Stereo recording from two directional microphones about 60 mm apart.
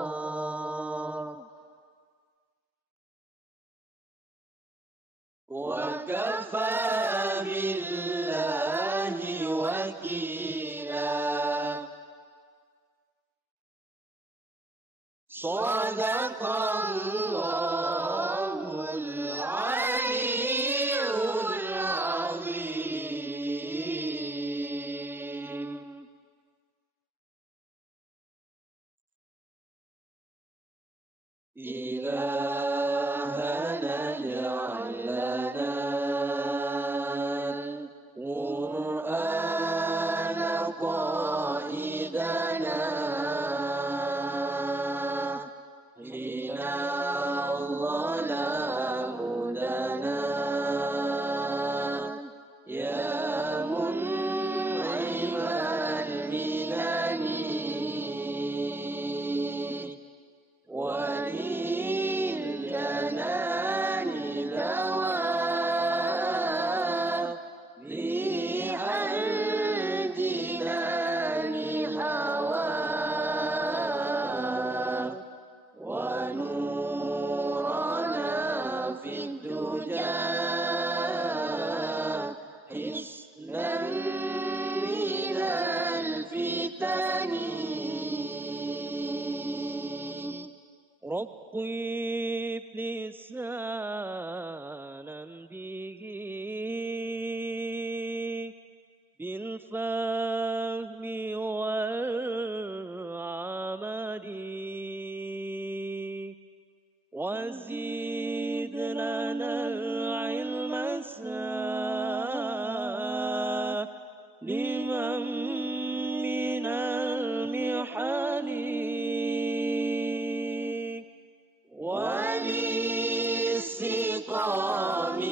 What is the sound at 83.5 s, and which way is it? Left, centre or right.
Music, right.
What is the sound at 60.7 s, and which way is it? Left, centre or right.
Mantra, right.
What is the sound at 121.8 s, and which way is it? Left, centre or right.
Chant, right.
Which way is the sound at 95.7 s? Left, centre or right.
Right.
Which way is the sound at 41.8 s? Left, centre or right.
Right.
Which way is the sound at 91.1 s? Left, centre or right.
Right.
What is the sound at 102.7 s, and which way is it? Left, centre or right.
Mantra, right.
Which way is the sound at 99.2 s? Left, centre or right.
Right.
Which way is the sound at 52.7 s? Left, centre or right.
Right.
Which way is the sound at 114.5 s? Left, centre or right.
Right.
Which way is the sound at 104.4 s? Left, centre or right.
Right.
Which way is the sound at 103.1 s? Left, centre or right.
Right.